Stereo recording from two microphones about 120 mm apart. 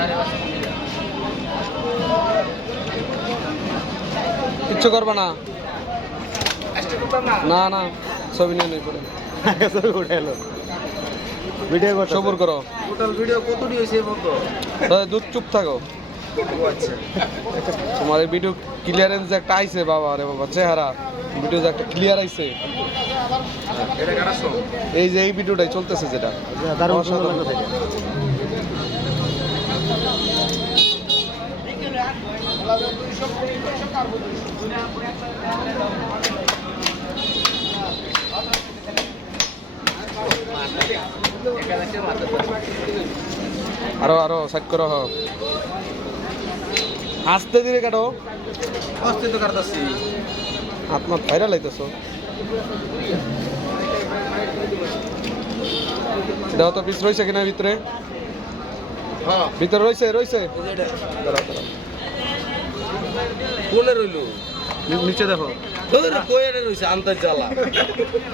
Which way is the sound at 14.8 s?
55° right (ahead or behind).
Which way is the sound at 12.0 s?
50° right (ahead or behind).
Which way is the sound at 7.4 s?
50° right (ahead or behind).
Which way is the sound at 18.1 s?
55° right (ahead or behind).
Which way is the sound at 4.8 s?
55° right (ahead or behind).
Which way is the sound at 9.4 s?
35° right (ahead or behind).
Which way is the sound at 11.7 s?
35° right (ahead or behind).